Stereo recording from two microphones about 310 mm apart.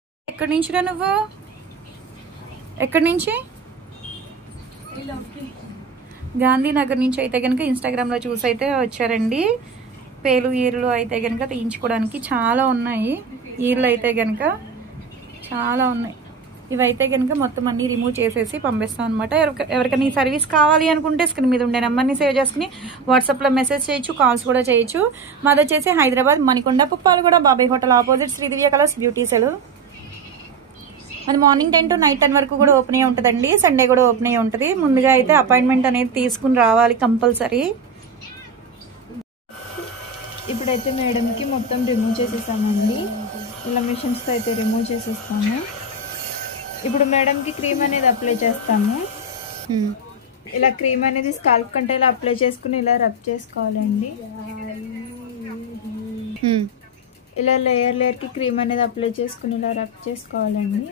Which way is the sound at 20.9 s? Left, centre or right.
Centre.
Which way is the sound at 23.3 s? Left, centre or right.
Centre.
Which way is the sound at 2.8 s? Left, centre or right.
Centre.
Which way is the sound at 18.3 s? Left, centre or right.
Right.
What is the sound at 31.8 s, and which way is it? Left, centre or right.
A woman's voice, centre.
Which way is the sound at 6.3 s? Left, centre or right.
Centre.